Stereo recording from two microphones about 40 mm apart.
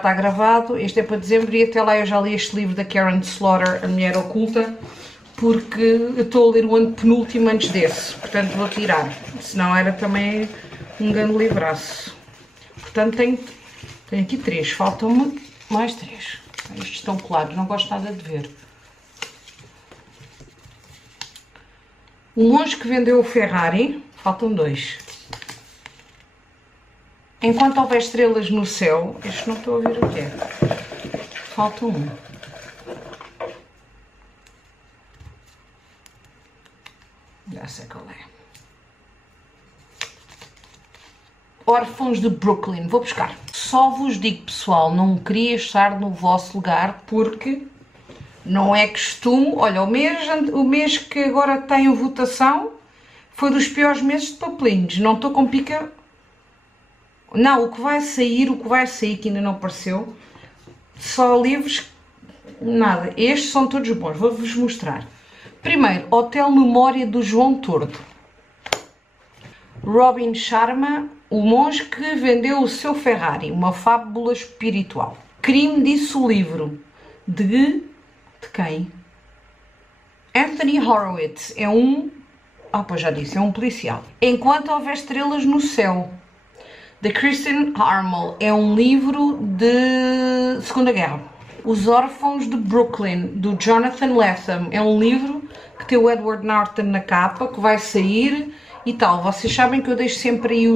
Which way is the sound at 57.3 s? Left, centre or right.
Centre.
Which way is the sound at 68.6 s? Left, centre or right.
Centre.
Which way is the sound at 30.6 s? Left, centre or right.
Centre.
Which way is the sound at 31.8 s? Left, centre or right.
Centre.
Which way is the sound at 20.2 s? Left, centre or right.
Centre.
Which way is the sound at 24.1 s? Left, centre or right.
Centre.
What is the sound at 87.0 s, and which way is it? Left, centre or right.
Speech, centre.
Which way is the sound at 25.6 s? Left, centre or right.
Centre.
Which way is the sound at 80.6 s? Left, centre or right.
Centre.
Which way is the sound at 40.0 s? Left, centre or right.
Centre.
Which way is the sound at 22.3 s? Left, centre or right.
Centre.